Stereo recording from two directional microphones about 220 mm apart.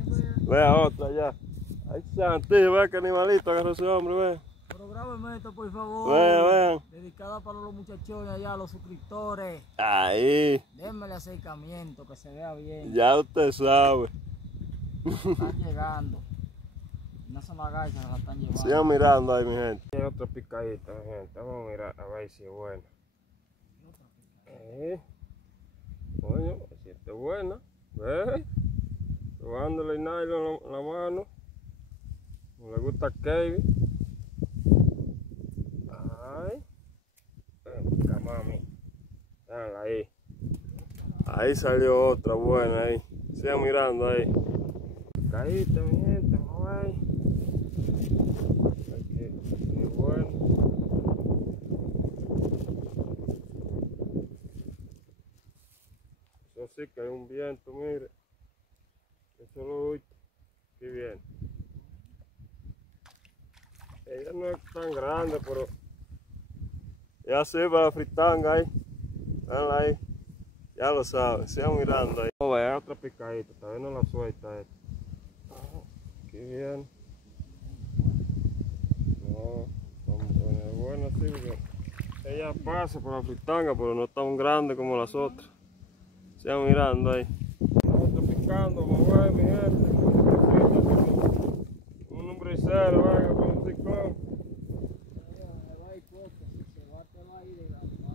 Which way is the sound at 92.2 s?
5° right (ahead or behind).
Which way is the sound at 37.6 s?
10° right (ahead or behind).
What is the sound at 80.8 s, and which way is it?
Boat, 5° right (ahead or behind).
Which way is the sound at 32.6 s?
Centre (ahead or behind).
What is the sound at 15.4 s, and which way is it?
Speech, 15° left (ahead or behind).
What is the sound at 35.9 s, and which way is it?
Sheep, centre (ahead or behind).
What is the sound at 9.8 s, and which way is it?
Speech, 25° right (ahead or behind).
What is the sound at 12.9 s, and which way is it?
Speech, 25° right (ahead or behind).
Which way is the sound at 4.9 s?
10° left (ahead or behind).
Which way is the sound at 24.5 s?
Centre (ahead or behind).